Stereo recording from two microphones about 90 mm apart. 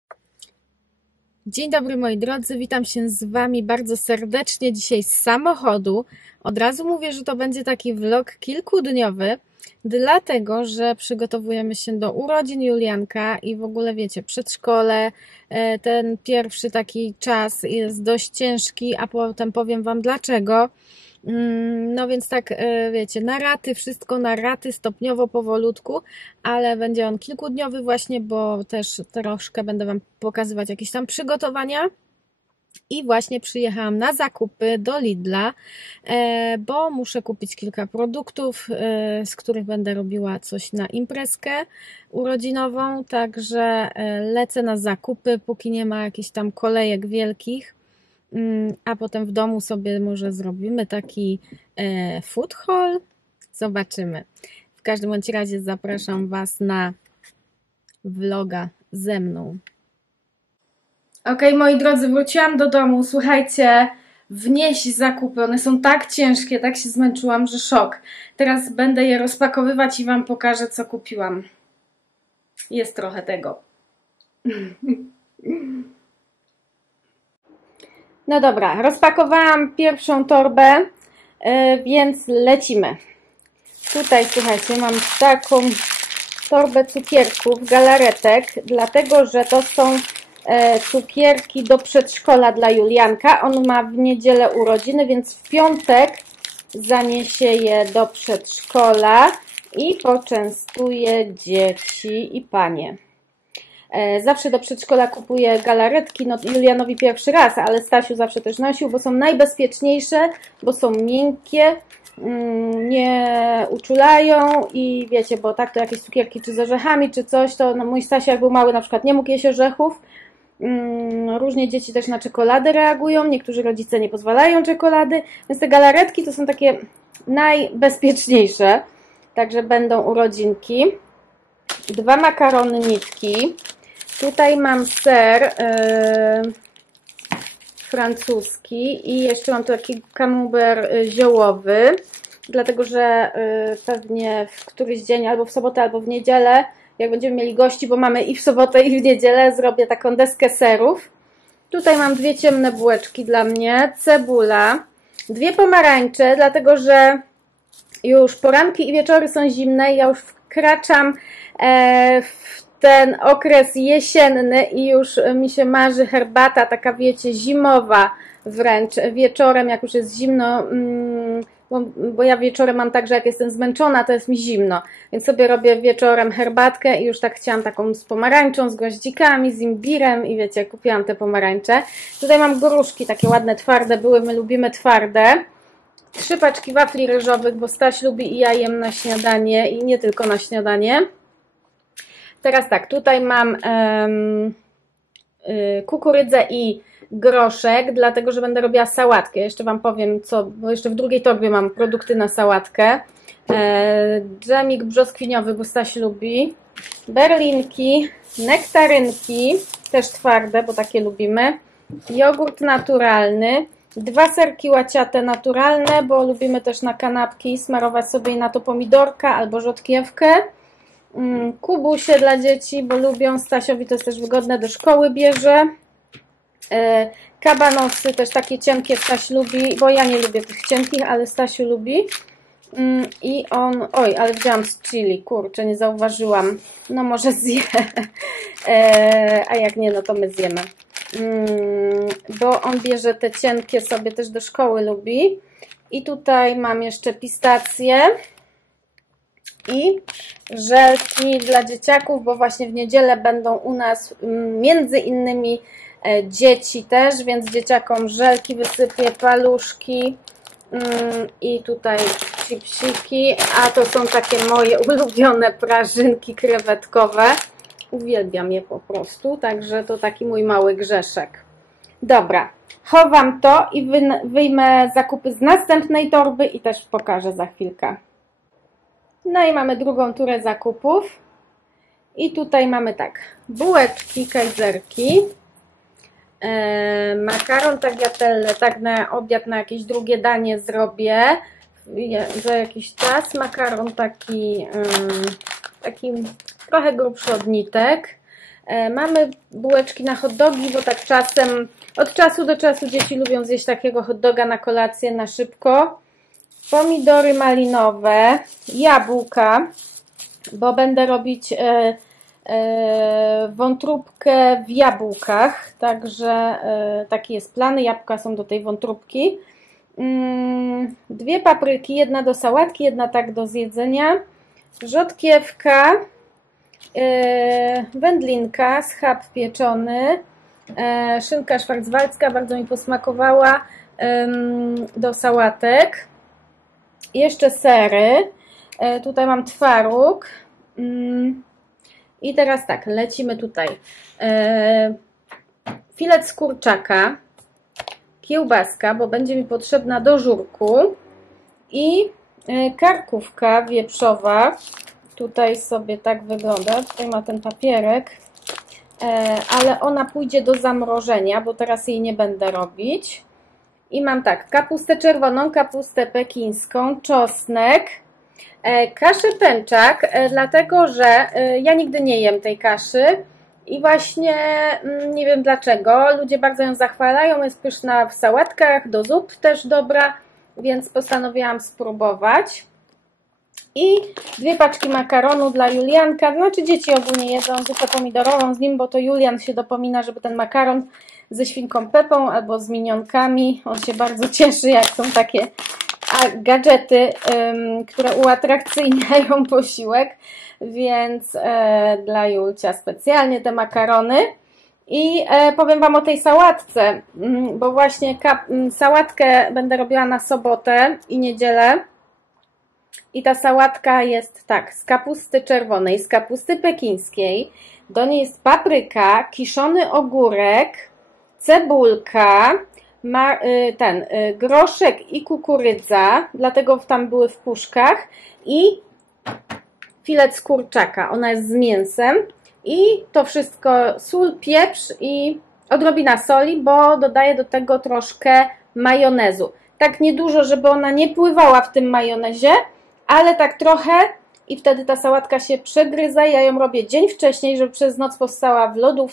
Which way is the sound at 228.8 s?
10° right (ahead or behind).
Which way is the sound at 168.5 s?
20° right (ahead or behind).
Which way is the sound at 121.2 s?
15° right (ahead or behind).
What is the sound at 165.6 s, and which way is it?
A woman's voice, 20° right (ahead or behind).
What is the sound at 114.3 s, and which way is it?
Speech, 10° right (ahead or behind).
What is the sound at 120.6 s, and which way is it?
Speech, centre (ahead or behind).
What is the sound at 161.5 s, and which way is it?
A woman's voice, 20° right (ahead or behind).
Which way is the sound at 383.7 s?
20° right (ahead or behind).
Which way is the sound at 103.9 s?
25° right (ahead or behind).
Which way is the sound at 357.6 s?
20° right (ahead or behind).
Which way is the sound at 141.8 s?
15° right (ahead or behind).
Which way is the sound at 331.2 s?
15° right (ahead or behind).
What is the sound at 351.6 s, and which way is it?
A woman's voice, 20° right (ahead or behind).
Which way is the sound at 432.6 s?
20° right (ahead or behind).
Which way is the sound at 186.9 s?
20° right (ahead or behind).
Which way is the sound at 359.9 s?
15° right (ahead or behind).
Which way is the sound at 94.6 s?
20° right (ahead or behind).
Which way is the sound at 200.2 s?
15° left (ahead or behind).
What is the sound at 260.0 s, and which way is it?
Squish, 15° right (ahead or behind).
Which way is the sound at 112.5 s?
5° right (ahead or behind).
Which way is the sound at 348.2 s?
20° right (ahead or behind).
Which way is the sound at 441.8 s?
15° right (ahead or behind).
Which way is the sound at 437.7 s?
20° right (ahead or behind).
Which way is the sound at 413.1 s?
20° right (ahead or behind).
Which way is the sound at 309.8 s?
20° right (ahead or behind).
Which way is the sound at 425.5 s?
20° right (ahead or behind).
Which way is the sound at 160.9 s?
5° right (ahead or behind).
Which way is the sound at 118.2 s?
20° right (ahead or behind).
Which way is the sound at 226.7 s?
20° right (ahead or behind).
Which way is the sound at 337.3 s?
20° right (ahead or behind).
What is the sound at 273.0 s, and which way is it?
Speech, 20° right (ahead or behind).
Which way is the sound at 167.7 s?
5° right (ahead or behind).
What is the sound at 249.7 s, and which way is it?
Speech, 20° right (ahead or behind).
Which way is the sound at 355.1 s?
20° right (ahead or behind).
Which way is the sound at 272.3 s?
20° right (ahead or behind).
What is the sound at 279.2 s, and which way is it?
Speech, 15° right (ahead or behind).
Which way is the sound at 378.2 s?
20° right (ahead or behind).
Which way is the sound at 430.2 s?
20° right (ahead or behind).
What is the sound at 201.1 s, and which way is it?
Speech, 20° right (ahead or behind).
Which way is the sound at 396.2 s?
20° right (ahead or behind).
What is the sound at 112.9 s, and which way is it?
Speech, 20° right (ahead or behind).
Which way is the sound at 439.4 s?
20° right (ahead or behind).